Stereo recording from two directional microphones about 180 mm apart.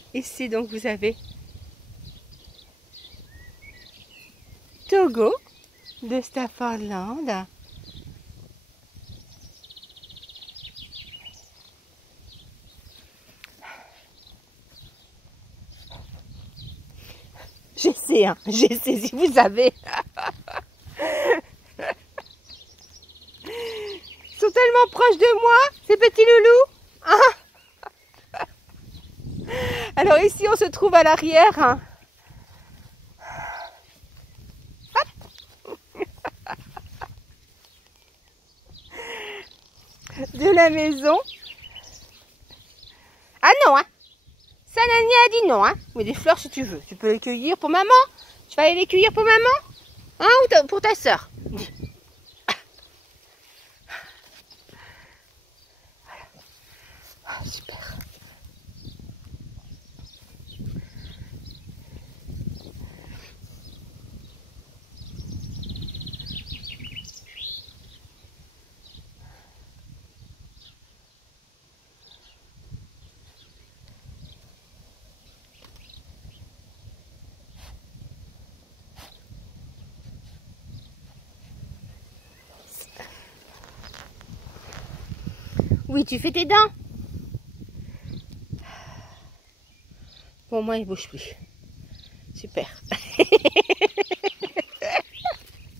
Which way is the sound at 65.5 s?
45° left (ahead or behind).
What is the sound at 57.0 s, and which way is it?
Dog, 20° right (ahead or behind).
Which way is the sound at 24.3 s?
5° left (ahead or behind).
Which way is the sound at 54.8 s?
5° right (ahead or behind).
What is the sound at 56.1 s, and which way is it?
Dog, 5° right (ahead or behind).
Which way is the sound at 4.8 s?
Centre (ahead or behind).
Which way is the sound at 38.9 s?
10° right (ahead or behind).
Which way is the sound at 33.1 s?
15° right (ahead or behind).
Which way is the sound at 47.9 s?
Centre (ahead or behind).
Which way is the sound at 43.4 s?
5° right (ahead or behind).